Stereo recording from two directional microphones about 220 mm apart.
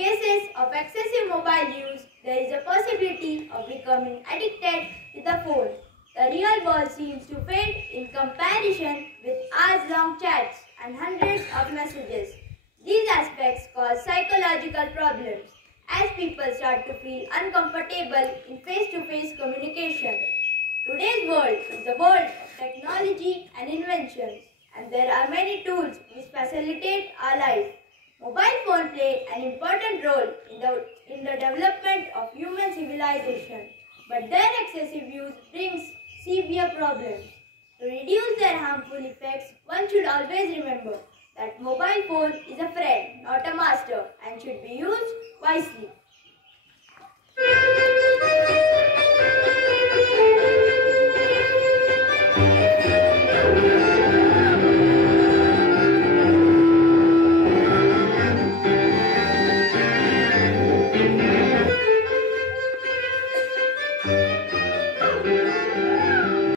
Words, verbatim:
In cases of excessive mobile use, there is a possibility of becoming addicted to the phone. The real world seems to fade in comparison with hours-long chats and hundreds of messages. These aspects cause psychological problems as people start to feel uncomfortable in face-to-face communication. Today's world is the world of technology and inventions, and there are many tools which facilitate our life. Mobile phone play an important role in the, in the development of human civilization, but their excessive use brings severe problems. To reduce their harmful effects, one should always remember that mobile phone is a friend, not a master, and should be used wisely.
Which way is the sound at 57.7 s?
35° right (ahead or behind).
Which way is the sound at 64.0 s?
40° right (ahead or behind).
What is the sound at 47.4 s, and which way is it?
Music, 40° right (ahead or behind).